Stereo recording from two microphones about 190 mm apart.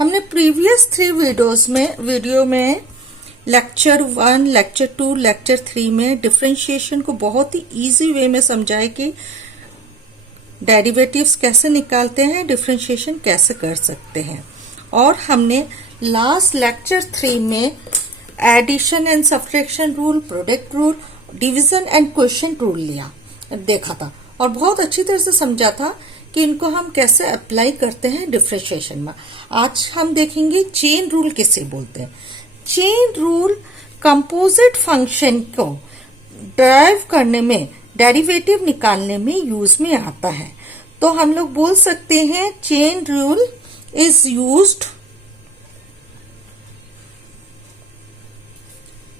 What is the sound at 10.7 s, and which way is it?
A woman's voice, 35° right (ahead or behind).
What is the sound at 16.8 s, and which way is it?
Speech, 15° left (ahead or behind).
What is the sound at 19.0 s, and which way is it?
A woman's voice, 35° right (ahead or behind).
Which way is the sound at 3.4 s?
35° right (ahead or behind).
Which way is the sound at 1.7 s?
Centre (ahead or behind).